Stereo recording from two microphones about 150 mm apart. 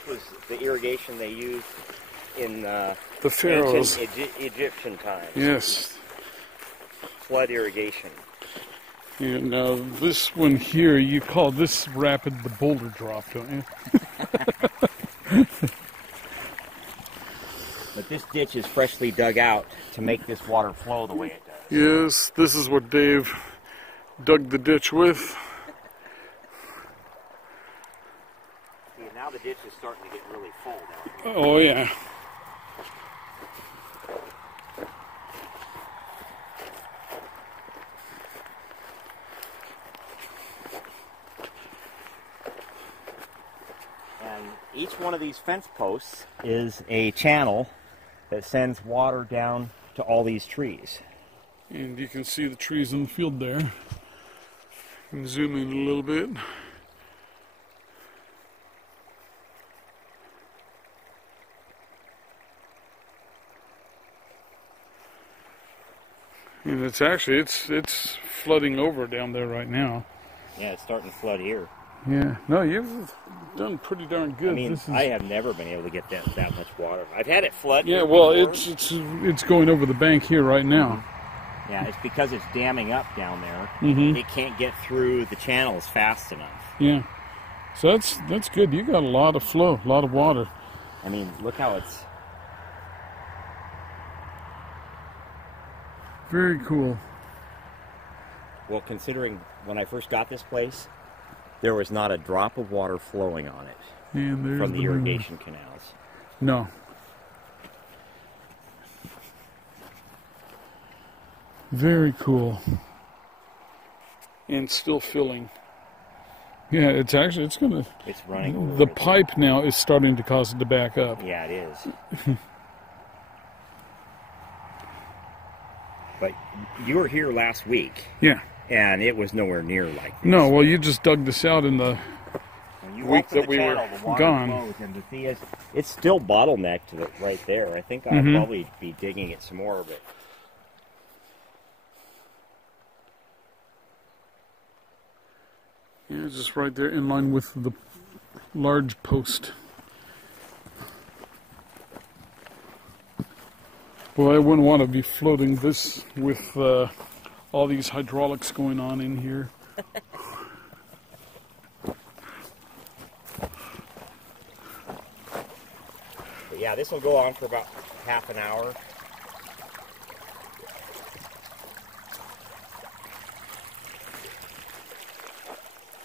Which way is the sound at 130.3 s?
15° left (ahead or behind).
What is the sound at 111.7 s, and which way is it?
Speech, 25° right (ahead or behind).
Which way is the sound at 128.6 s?
90° left.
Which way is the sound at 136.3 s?
60° right (ahead or behind).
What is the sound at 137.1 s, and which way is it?
Speech, 45° right (ahead or behind).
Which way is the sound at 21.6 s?
20° right (ahead or behind).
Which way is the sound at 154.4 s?
20° left (ahead or behind).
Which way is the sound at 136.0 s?
40° right (ahead or behind).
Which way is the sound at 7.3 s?
90° right.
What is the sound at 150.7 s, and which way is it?
Walk, 30° right (ahead or behind).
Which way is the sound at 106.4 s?
20° right (ahead or behind).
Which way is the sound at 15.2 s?
15° right (ahead or behind).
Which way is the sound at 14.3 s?
25° right (ahead or behind).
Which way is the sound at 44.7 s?
25° right (ahead or behind).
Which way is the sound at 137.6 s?
60° right (ahead or behind).